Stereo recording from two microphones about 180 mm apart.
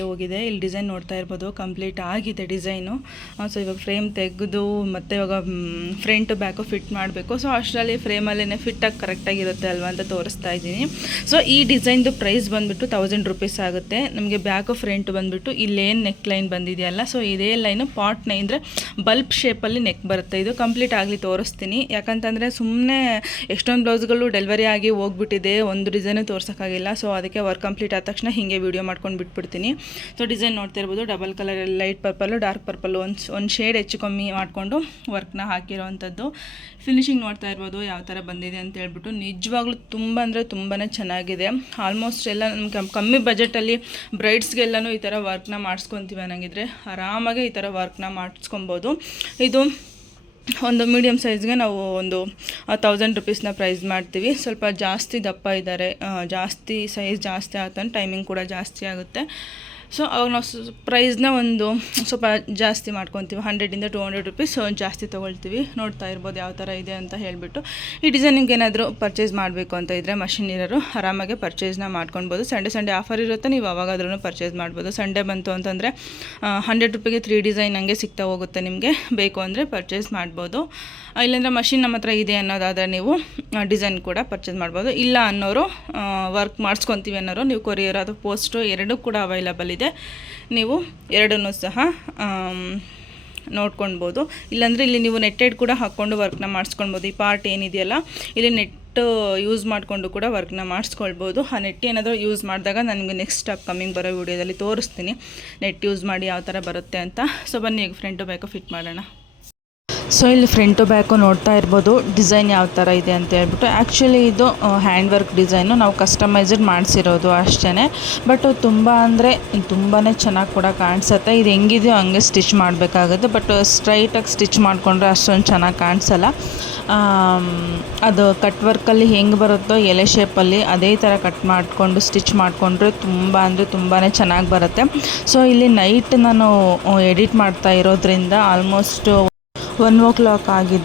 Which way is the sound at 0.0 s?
Centre (ahead or behind).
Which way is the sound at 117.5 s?
45° left (ahead or behind).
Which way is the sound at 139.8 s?
35° left (ahead or behind).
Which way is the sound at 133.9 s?
45° left (ahead or behind).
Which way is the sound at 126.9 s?
35° left (ahead or behind).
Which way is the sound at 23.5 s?
10° right (ahead or behind).